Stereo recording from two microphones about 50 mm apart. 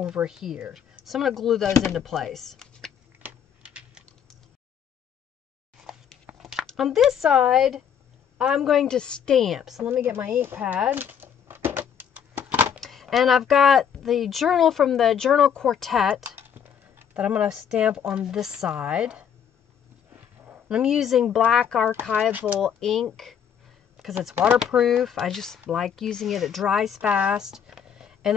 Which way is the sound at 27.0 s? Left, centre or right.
Right.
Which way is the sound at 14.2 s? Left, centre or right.
Centre.